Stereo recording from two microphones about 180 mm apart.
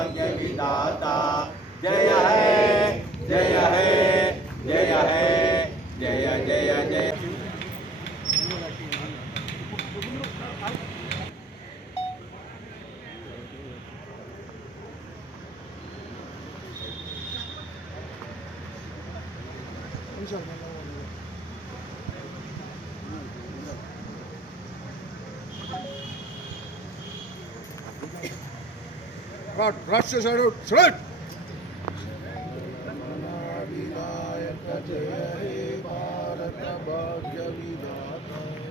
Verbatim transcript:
जय विधाता जय है जय है जय है जय जय जय Right, right, salute, salute.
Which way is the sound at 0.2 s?
20° left (ahead or behind).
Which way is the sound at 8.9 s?
75° left (ahead or behind).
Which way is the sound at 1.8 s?
25° left (ahead or behind).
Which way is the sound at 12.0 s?
30° left (ahead or behind).